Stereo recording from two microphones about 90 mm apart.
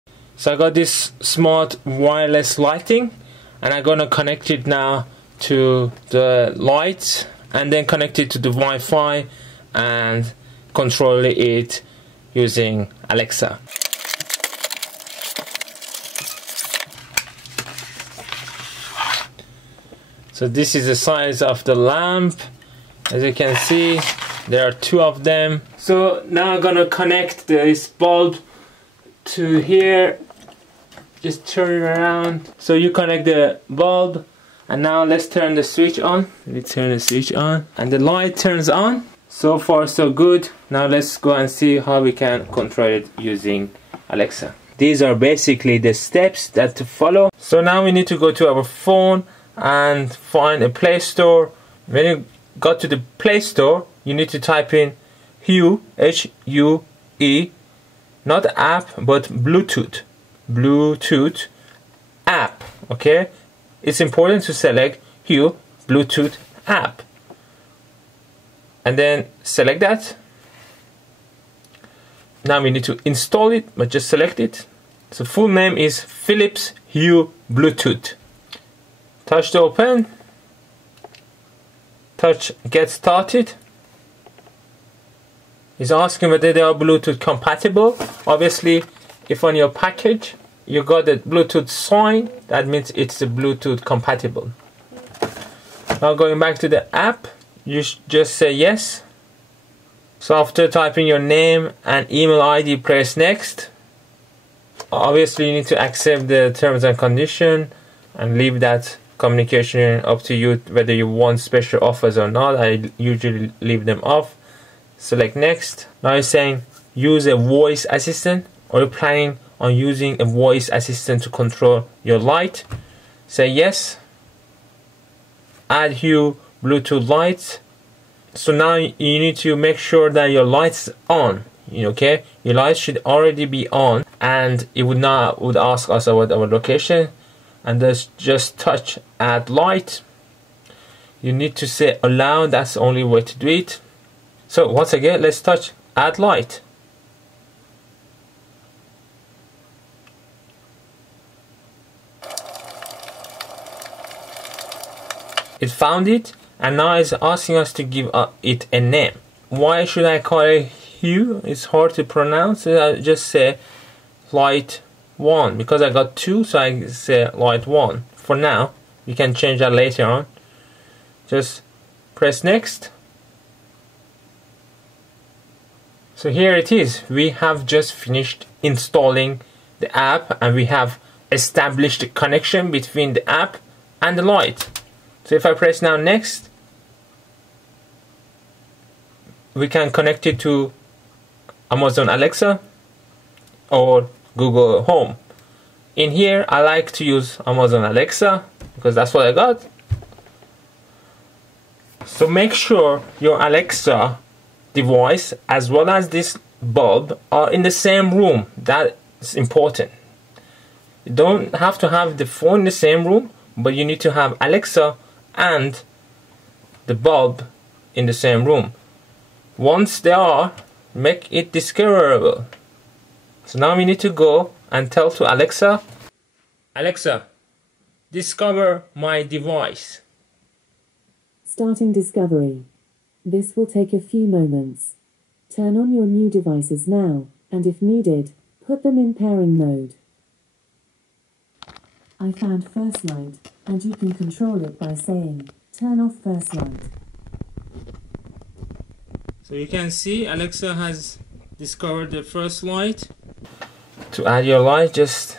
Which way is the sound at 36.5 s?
30° left (ahead or behind).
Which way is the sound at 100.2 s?
Centre (ahead or behind).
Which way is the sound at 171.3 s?
5° right (ahead or behind).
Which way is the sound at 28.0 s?
10° right (ahead or behind).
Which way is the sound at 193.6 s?
Centre (ahead or behind).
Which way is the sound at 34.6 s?
60° right (ahead or behind).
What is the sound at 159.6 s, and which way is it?
Speech, 5° right (ahead or behind).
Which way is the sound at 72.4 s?
5° right (ahead or behind).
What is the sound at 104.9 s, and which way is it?
Speech, 5° right (ahead or behind).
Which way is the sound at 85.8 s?
5° left (ahead or behind).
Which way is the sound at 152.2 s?
Centre (ahead or behind).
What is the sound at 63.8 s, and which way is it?
Speech, centre (ahead or behind).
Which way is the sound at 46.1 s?
5° right (ahead or behind).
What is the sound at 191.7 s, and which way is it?
Speech, centre (ahead or behind).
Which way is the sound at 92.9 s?
Centre (ahead or behind).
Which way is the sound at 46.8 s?
5° right (ahead or behind).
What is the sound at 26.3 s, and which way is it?
Speech, 30° right (ahead or behind).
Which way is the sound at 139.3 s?
5° right (ahead or behind).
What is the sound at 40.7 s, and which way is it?
Speech, 40° left (ahead or behind).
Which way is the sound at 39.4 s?
25° left (ahead or behind).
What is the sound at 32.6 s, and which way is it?
Speech, 30° right (ahead or behind).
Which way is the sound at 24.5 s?
60° right (ahead or behind).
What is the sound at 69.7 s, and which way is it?
Speech, 5° right (ahead or behind).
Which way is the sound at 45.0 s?
15° right (ahead or behind).